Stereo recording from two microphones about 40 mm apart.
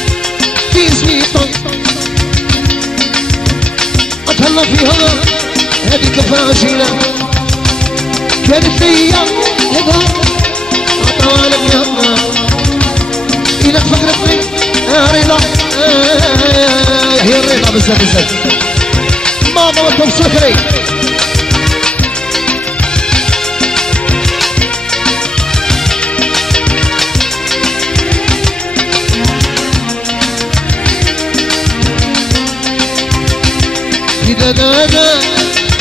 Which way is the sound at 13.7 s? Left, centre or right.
Left.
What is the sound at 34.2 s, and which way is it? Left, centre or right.
Music, left.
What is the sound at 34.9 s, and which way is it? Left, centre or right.
Music, centre.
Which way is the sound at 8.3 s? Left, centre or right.
Left.